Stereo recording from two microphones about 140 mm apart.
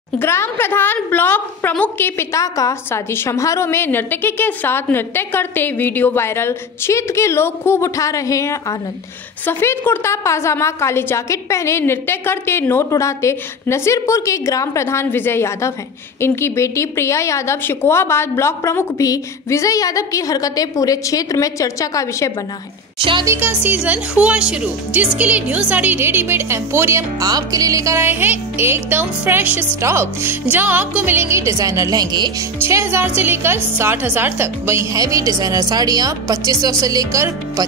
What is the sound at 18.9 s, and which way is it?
A woman's voice, 20° left (ahead or behind).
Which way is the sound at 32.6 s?
20° right (ahead or behind).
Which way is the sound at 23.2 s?
15° right (ahead or behind).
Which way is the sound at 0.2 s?
15° left (ahead or behind).